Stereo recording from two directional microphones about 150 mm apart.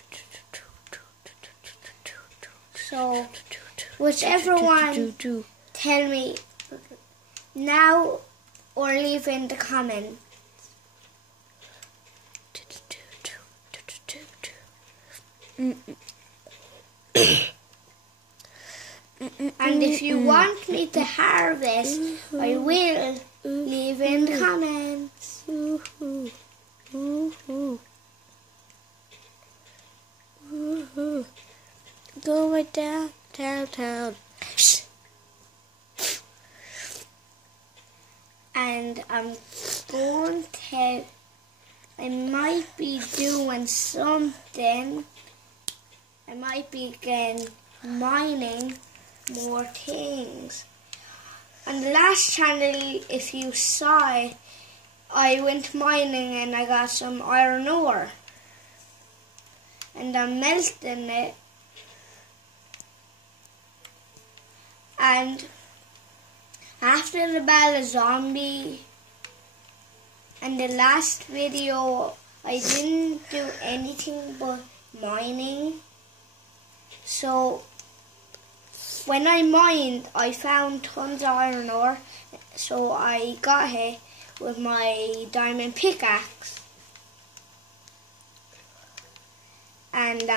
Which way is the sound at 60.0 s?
60° right (ahead or behind).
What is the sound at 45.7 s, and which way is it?
Finger snapping, 75° right (ahead or behind).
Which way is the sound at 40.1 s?
80° right.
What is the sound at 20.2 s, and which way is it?
A child's voice, 65° right (ahead or behind).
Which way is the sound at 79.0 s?
50° right (ahead or behind).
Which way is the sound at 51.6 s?
50° right (ahead or behind).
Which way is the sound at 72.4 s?
55° right (ahead or behind).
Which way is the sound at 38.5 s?
75° right (ahead or behind).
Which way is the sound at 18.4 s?
Centre (ahead or behind).